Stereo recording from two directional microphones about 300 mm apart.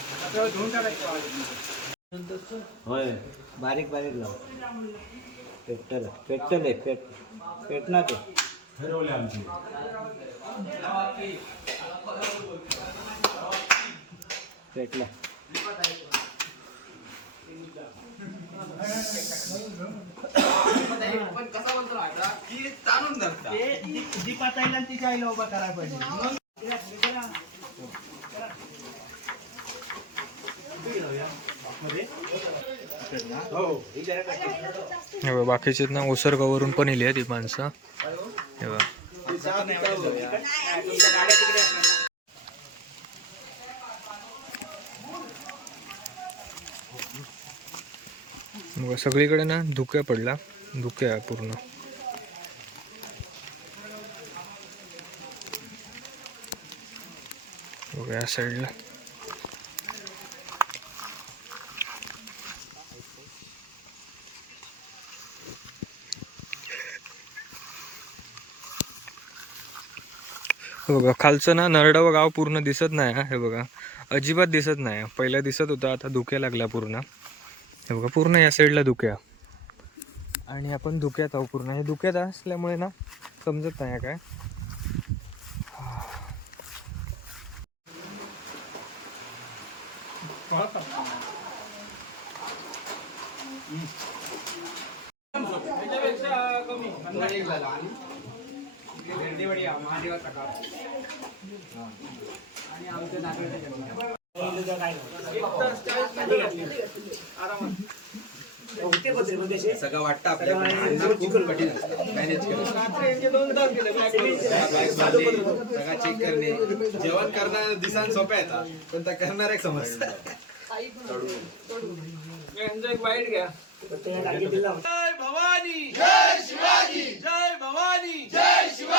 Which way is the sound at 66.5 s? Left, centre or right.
Centre.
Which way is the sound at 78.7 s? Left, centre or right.
Centre.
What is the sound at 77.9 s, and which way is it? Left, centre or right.
Speech, right.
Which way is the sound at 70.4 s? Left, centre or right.
Centre.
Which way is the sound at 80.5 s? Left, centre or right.
Centre.